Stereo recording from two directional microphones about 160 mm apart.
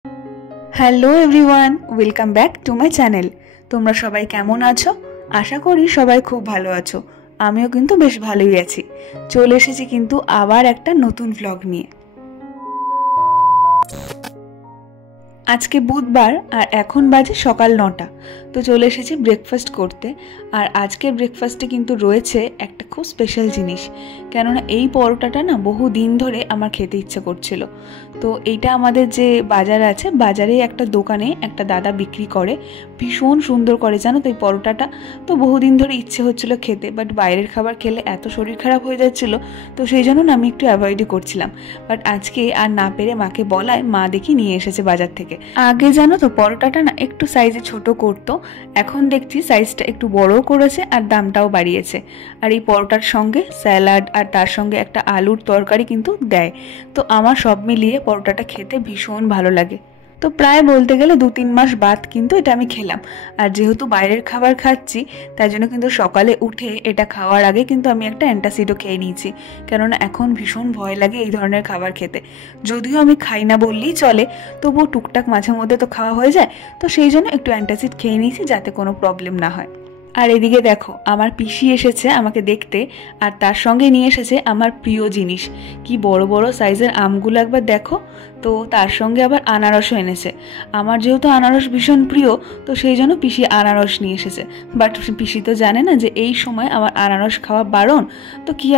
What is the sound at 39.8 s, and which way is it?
A woman's voice, 50° left (ahead or behind).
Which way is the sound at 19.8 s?
40° left (ahead or behind).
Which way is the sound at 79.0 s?
50° left (ahead or behind).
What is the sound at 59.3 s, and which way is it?
A woman's voice, 45° left (ahead or behind).